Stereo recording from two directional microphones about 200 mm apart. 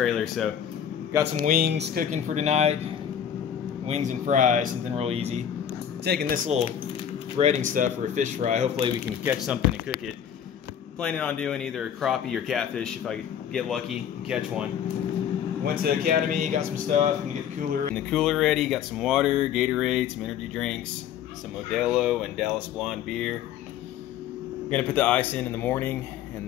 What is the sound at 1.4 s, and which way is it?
Speech, 50° right (ahead or behind).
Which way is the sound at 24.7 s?
10° left (ahead or behind).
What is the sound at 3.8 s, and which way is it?
Speech, 35° right (ahead or behind).